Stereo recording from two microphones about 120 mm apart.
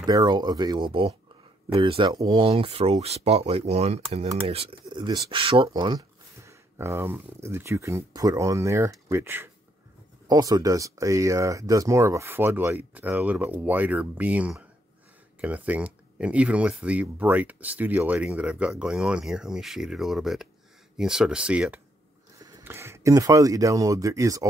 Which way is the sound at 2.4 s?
50° right (ahead or behind).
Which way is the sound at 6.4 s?
20° right (ahead or behind).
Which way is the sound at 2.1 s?
35° right (ahead or behind).